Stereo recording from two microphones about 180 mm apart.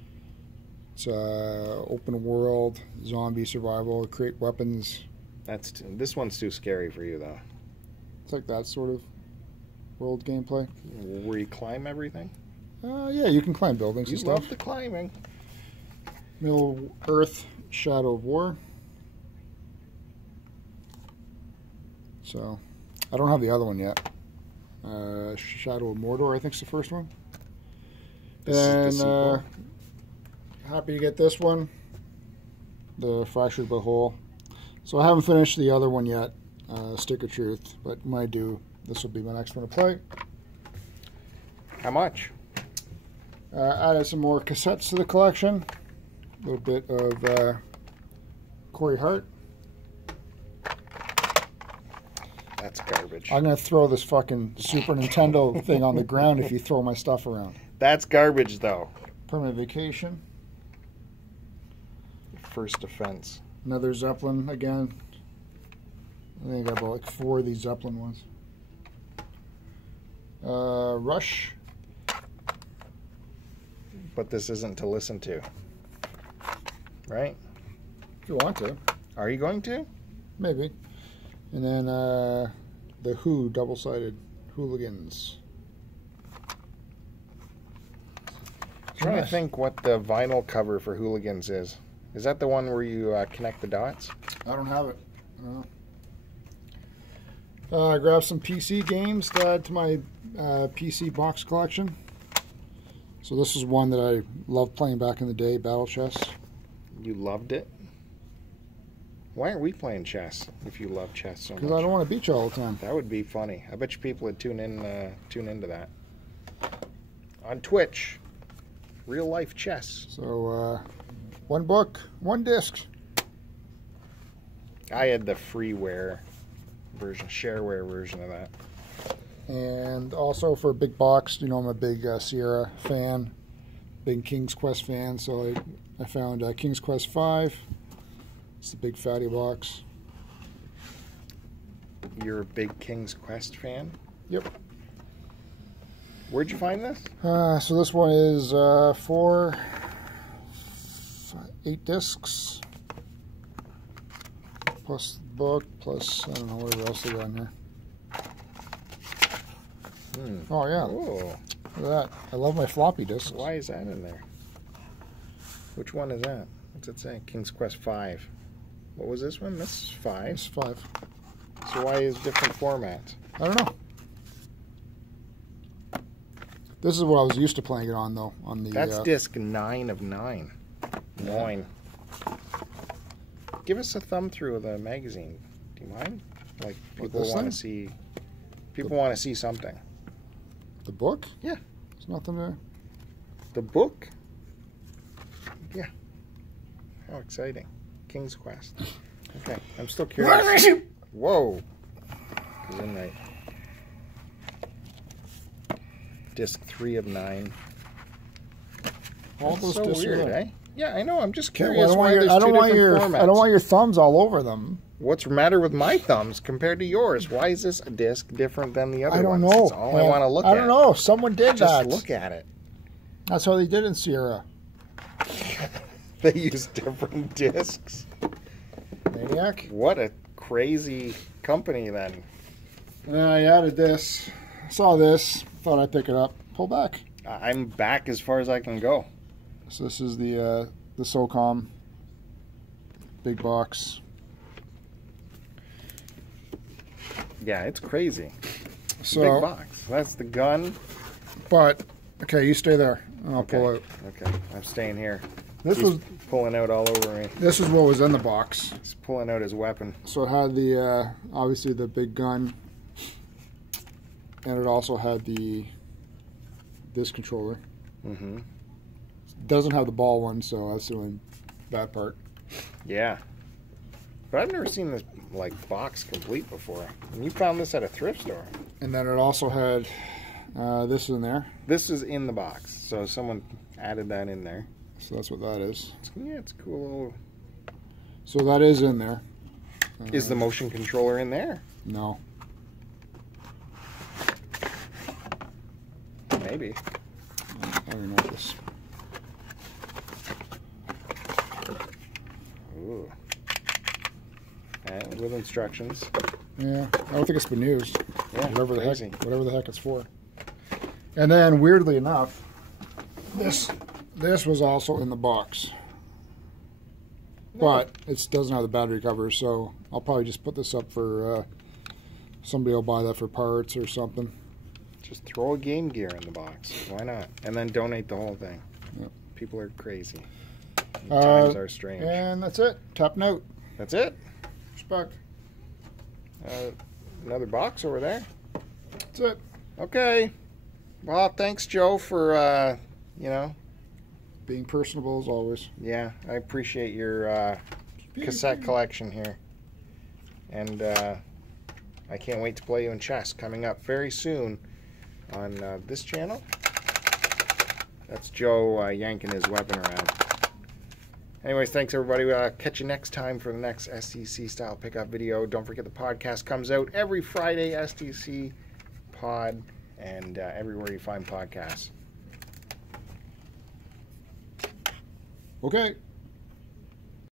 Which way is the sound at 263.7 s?
35° right (ahead or behind).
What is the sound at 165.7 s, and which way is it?
Speech, 10° left (ahead or behind).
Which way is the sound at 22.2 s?
30° right (ahead or behind).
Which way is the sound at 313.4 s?
60° right (ahead or behind).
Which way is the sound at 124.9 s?
5° left (ahead or behind).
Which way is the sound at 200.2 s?
60° right (ahead or behind).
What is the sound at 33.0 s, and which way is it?
Speech, 40° right (ahead or behind).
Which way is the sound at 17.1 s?
35° right (ahead or behind).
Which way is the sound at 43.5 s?
55° right (ahead or behind).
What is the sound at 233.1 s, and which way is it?
Speech, 55° right (ahead or behind).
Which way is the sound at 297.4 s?
35° right (ahead or behind).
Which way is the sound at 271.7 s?
50° right (ahead or behind).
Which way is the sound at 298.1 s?
35° right (ahead or behind).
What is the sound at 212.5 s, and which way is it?
Speech, 30° right (ahead or behind).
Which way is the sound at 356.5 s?
60° right (ahead or behind).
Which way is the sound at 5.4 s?
5° left (ahead or behind).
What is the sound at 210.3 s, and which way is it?
Speech, 5° left (ahead or behind).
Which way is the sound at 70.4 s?
35° right (ahead or behind).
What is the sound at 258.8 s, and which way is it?
Speech, 10° left (ahead or behind).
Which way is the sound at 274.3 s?
10° left (ahead or behind).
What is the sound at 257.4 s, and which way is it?
Speech, 65° right (ahead or behind).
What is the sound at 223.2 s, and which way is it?
Speech, 25° right (ahead or behind).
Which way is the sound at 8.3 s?
30° right (ahead or behind).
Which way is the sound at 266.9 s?
30° right (ahead or behind).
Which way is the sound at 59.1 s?
30° right (ahead or behind).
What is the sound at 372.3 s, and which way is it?
Keys jangling, 60° right (ahead or behind).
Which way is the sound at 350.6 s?
45° right (ahead or behind).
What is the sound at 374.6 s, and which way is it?
Tick, 45° right (ahead or behind).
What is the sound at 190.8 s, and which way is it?
Speech, 25° right (ahead or behind).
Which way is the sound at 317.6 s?
30° right (ahead or behind).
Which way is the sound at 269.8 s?
35° right (ahead or behind).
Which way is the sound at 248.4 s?
55° right (ahead or behind).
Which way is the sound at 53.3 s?
40° right (ahead or behind).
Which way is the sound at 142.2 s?
5° left (ahead or behind).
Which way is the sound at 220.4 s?
35° right (ahead or behind).